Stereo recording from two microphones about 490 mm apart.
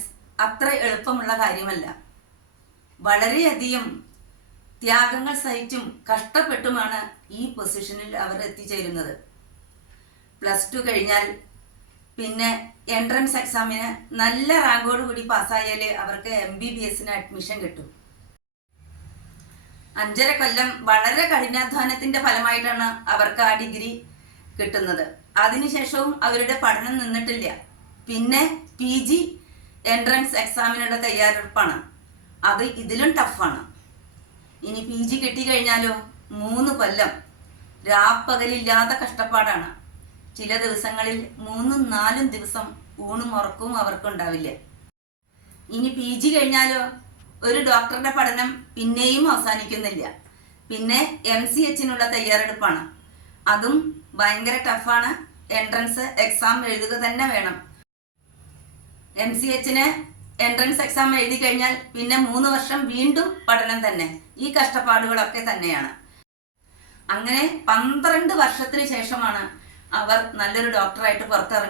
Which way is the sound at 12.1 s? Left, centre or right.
Left.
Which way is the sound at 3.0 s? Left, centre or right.
Left.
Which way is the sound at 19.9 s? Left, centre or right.
Left.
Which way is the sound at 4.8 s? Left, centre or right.
Left.